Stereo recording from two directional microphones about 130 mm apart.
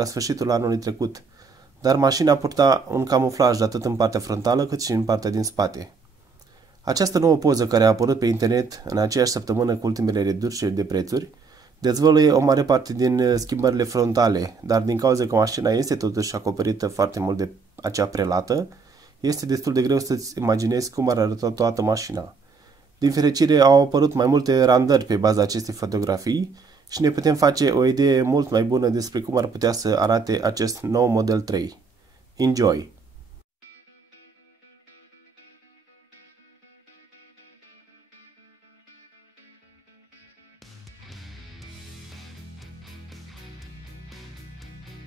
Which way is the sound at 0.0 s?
25° right (ahead or behind).